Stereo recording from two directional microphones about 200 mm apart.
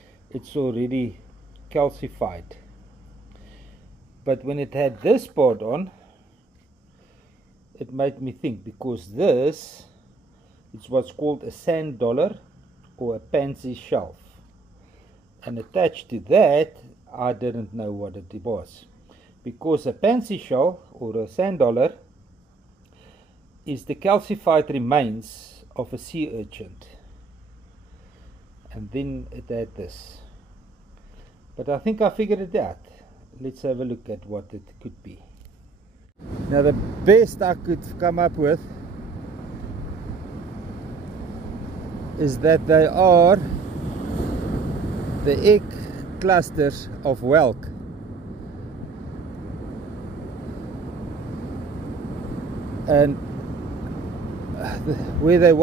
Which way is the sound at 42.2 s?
15° right (ahead or behind).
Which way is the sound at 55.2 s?
15° right (ahead or behind).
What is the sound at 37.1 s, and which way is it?
Speech, 15° right (ahead or behind).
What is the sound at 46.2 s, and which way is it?
Speech, 15° right (ahead or behind).